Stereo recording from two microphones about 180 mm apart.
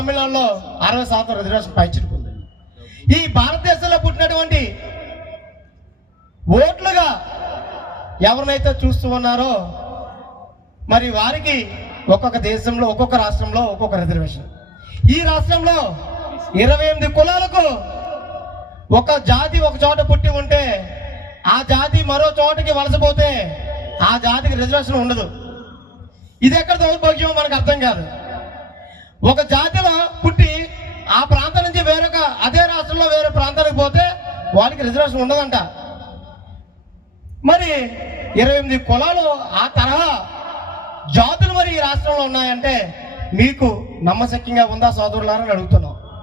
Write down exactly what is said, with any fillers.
తమిళంలో అరవై శాతం రిజర్వేషన్ పైచిరుకుందండి. ఈ భారతదేశంలో పుట్టినటువంటి ఓట్లుగా ఎవరినైతే చూస్తూ ఉన్నారో మరి వారికి ఒక్కొక్క దేశంలో ఒక్కొక్క రాష్ట్రంలో ఒక్కొక్క రిజర్వేషన్. ఈ రాష్ట్రంలో ఇరవై ఎనిమిది కులాలకు ఒక జాతి ఒక చోట పుట్టి ఉంటే ఆ జాతి మరో చోటకి వలసపోతే ఆ జాతికి రిజర్వేషన్ ఉండదు. ఇది ఎక్కడ దౌర్భాగ్యం మనకు అర్థం కాదు. ఒక జాతిలో పుట్టి ఆ ప్రాంతం నుంచి వేరొక అదే రాష్ట్రంలో వేరే ప్రాంతానికి పోతే వాళ్ళకి రిజర్వేషన్ ఉండదంట. మరి ఇరవై ఎనిమిది కులాలు ఆ తరహా జాతులు మరి ఈ రాష్ట్రంలో ఉన్నాయంటే మీకు నమ్మశక్యంగా ఉందా సోదరులారని అడుగుతున్నాం.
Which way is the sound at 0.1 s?
50° right (ahead or behind).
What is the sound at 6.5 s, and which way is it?
A man's voice, 50° right (ahead or behind).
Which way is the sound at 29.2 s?
50° right (ahead or behind).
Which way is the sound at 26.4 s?
50° right (ahead or behind).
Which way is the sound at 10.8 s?
50° right (ahead or behind).